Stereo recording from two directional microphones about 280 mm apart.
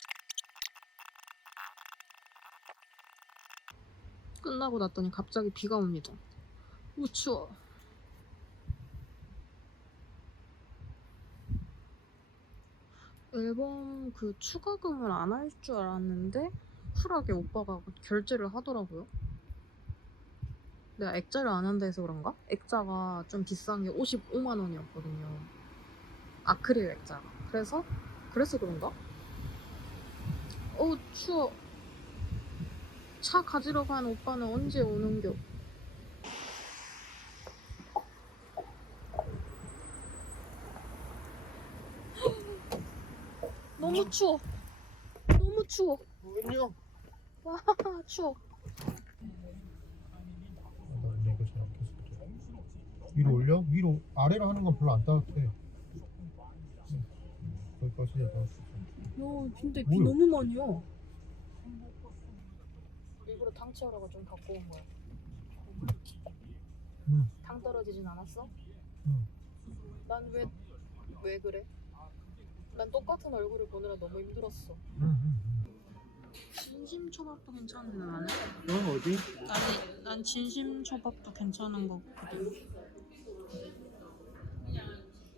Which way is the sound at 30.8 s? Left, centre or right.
Centre.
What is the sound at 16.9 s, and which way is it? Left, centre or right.
Speech, centre.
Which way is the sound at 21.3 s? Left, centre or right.
Centre.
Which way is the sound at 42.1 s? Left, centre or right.
Centre.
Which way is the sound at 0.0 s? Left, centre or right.
Centre.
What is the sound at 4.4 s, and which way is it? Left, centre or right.
Speech, centre.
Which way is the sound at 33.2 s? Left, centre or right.
Centre.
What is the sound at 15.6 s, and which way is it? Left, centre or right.
A woman's voice, centre.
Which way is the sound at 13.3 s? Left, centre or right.
Centre.